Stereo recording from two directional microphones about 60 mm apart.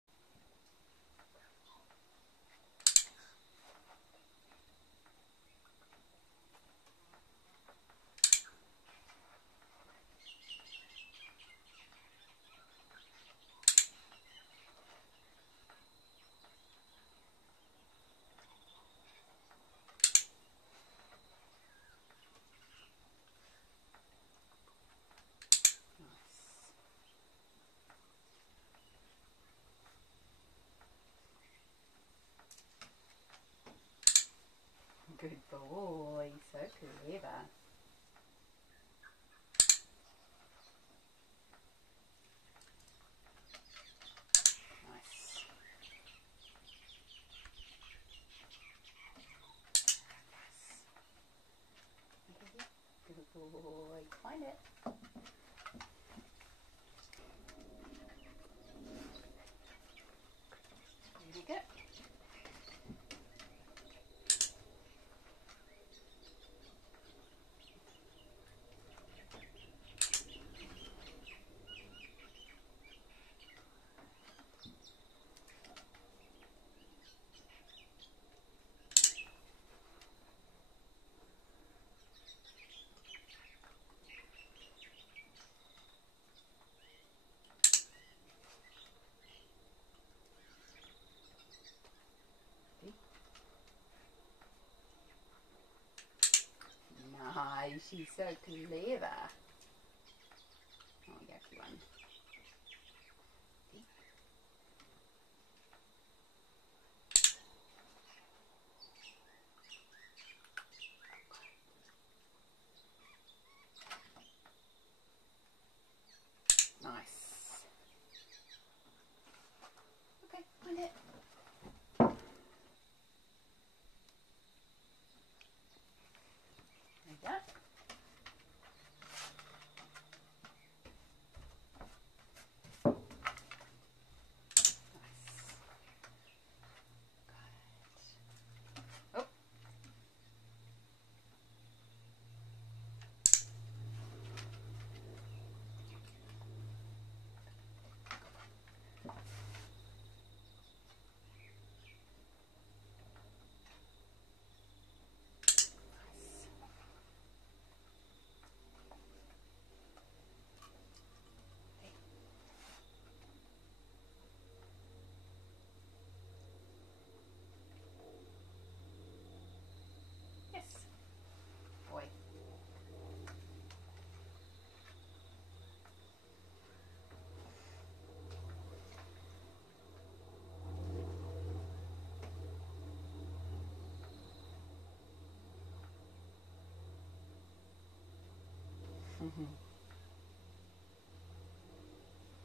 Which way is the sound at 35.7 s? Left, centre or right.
Left.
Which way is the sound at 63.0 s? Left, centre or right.
Centre.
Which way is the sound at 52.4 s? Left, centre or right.
Centre.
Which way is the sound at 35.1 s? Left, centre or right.
Centre.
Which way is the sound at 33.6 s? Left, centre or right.
Centre.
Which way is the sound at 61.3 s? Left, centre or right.
Centre.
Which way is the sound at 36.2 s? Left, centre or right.
Centre.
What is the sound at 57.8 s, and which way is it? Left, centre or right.
Bird, centre.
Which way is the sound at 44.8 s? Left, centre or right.
Centre.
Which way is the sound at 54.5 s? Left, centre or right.
Centre.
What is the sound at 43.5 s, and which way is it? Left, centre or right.
Bird flight, centre.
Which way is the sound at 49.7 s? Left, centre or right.
Centre.